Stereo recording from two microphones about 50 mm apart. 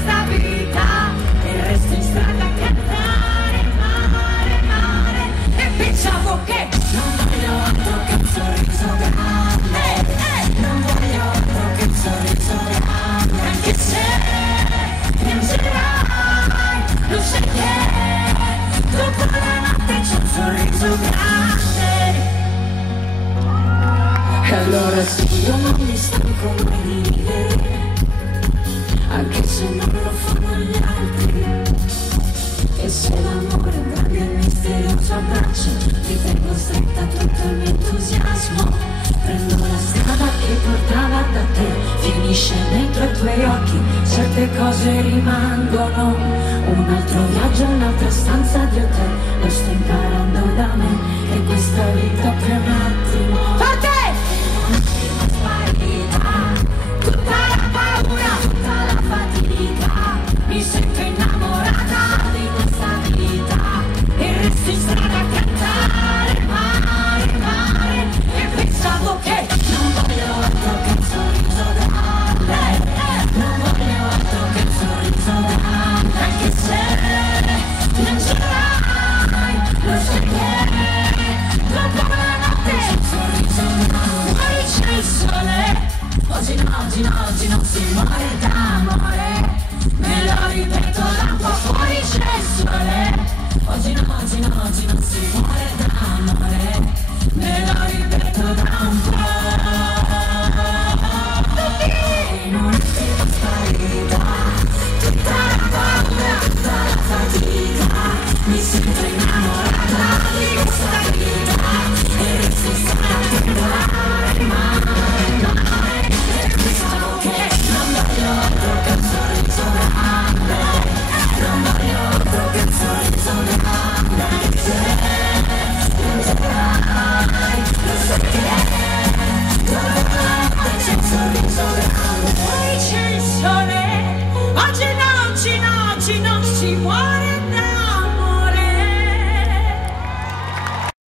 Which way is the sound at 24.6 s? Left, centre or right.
Left.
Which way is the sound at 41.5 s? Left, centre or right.
Centre.